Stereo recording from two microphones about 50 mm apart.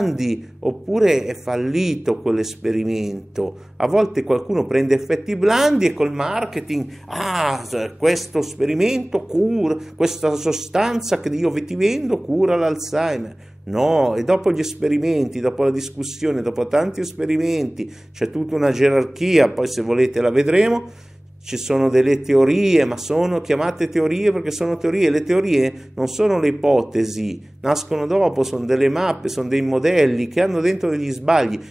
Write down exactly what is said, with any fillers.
oppure è fallito quell'esperimento. A volte qualcuno prende effetti blandi e col marketing, ah, questo esperimento cura, questa sostanza che io ti vendo cura l'Alzheimer. No, e dopo gli esperimenti, dopo la discussione, dopo tanti esperimenti, c'è tutta una gerarchia, poi se volete la vedremo, ci sono delle teorie, ma sono chiamate teorie perché sono teorie. Le teorie non sono le ipotesi, nascono dopo, sono delle mappe, sono dei modelli che hanno dentro degli sbagli.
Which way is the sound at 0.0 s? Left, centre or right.
Centre.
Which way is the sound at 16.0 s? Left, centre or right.
Centre.